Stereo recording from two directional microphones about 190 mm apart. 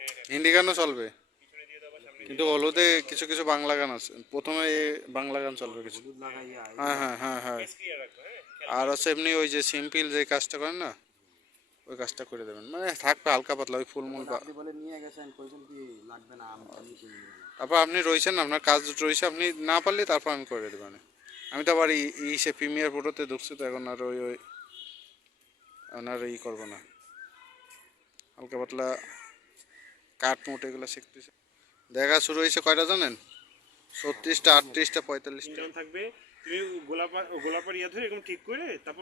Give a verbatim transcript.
হিন্দি গানও চলবে, কিন্তু হলুদে কিছু কিছু বাংলা গান আছে, প্রথমে বাংলা গান চলবে কিছু। হ্যাঁ হ্যাঁ হ্যাঁ হ্যাঁ আর হচ্ছে এমনি ওই যে সিম্পল যে কাজটা করেন না ওই কাজটা করে দেবেন, মানে থাকবে হালকা পাতলা ওই ফুলমূল। তারপর আপনি রয়েছেন, আপনার কাজ রয়েছে, আপনি না পারলে তারপর আমি করে দেবেন। আমি তো আবার ই সে প্রিমিয়ার ফটোতে ঢুকছি, তো এখন আর ওই ওই এখন আর ই করবো না, হালকা পাতলা কাঠ মোট এগুলো শিখতেছে। দেখা শুরু হয়েছে কয়টা জানেন? ছত্রিশটা, আটত্রিশটা, পঁয়তাল্লিশটা থাকবে। তুমি গোলাপ গোলাপের ইয়া ধরে এরকম ঠিক করে তারপর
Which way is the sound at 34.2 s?
10° right (ahead or behind).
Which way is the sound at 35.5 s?
60° right (ahead or behind).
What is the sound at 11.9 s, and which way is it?
A man's voice, 20° right (ahead or behind).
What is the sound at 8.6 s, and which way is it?
A man's voice, centre (ahead or behind).